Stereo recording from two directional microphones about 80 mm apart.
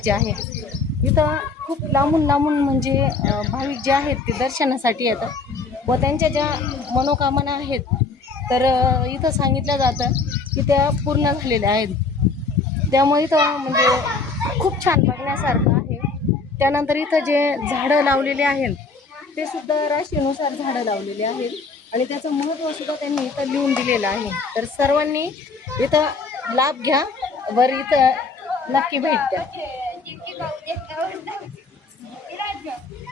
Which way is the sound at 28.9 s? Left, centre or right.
Right.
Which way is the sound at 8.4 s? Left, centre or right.
Right.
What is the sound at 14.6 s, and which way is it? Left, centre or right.
Speech, right.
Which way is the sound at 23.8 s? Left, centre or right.
Centre.